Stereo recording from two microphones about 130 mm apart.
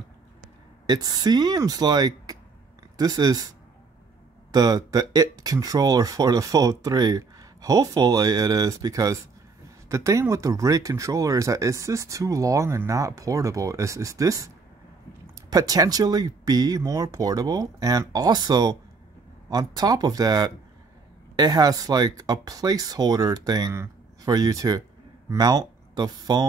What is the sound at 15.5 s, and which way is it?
Speech, 30° right (ahead or behind).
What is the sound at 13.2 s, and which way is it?
Speech, 25° right (ahead or behind).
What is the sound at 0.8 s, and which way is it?
Speech, 30° right (ahead or behind).